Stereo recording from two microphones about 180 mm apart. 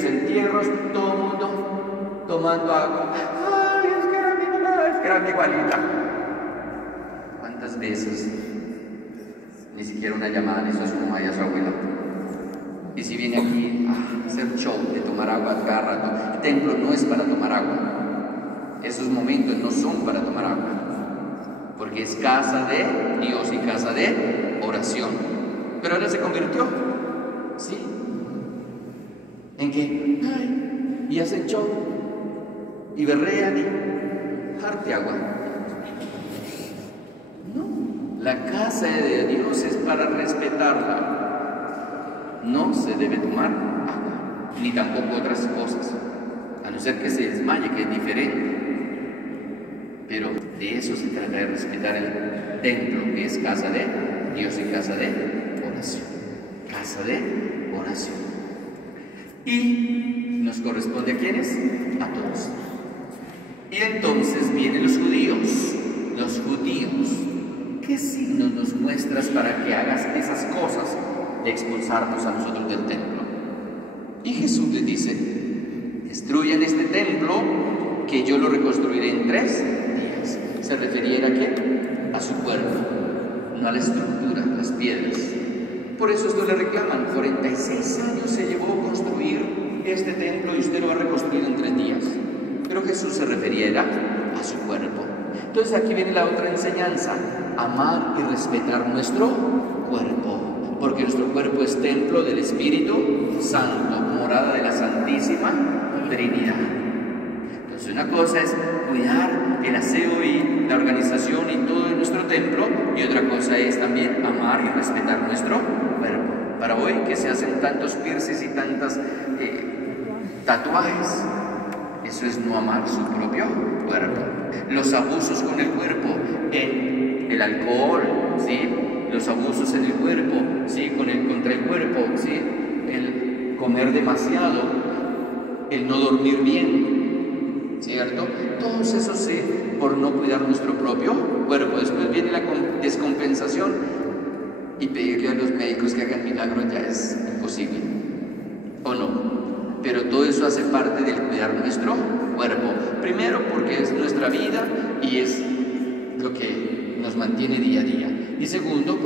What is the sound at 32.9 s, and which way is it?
A man's voice, 50° left (ahead or behind).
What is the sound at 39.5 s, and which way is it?
A man's voice, 50° left (ahead or behind).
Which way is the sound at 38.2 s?
55° left (ahead or behind).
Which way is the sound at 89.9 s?
45° right (ahead or behind).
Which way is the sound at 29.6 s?
25° left (ahead or behind).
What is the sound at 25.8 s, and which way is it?
A man's voice, centre (ahead or behind).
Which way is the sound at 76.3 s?
10° left (ahead or behind).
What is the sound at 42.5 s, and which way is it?
A man's voice, 45° left (ahead or behind).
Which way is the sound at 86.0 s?
65° right (ahead or behind).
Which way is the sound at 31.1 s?
35° left (ahead or behind).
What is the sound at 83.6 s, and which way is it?
A man's voice, 50° right (ahead or behind).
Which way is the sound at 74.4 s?
30° left (ahead or behind).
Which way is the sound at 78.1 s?
Centre (ahead or behind).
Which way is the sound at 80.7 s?
25° right (ahead or behind).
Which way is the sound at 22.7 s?
5° right (ahead or behind).